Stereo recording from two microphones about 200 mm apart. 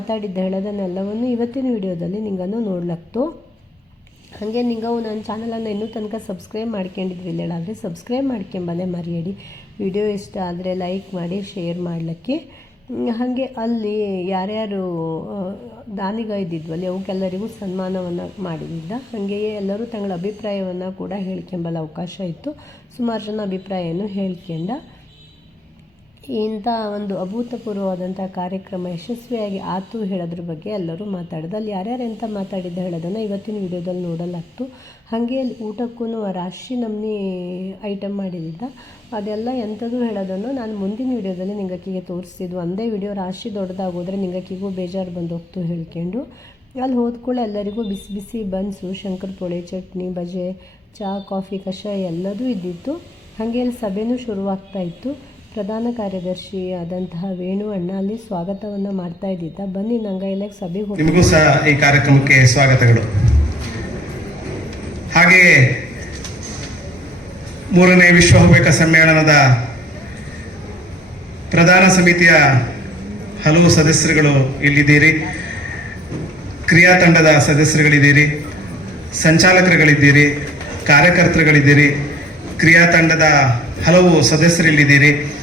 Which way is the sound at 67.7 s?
50° right (ahead or behind).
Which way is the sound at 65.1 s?
55° right (ahead or behind).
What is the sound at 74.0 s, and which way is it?
A man's voice, 60° right (ahead or behind).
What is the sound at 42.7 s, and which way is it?
A woman's voice, 15° left (ahead or behind).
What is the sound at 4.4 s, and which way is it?
Speech, 10° left (ahead or behind).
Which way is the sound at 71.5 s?
55° right (ahead or behind).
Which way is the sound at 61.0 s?
45° right (ahead or behind).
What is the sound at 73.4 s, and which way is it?
A man's voice, 75° right (ahead or behind).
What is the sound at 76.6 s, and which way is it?
A man's voice, 55° right (ahead or behind).